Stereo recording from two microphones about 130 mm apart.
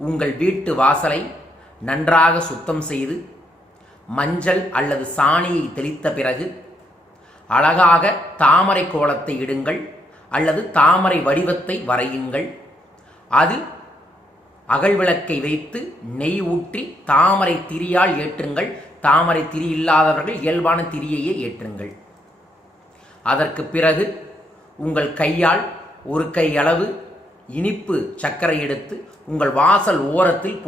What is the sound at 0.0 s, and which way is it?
A man's voice, 10° left (ahead or behind).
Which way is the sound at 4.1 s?
10° left (ahead or behind).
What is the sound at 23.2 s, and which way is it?
Speech, 10° left (ahead or behind).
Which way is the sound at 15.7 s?
10° left (ahead or behind).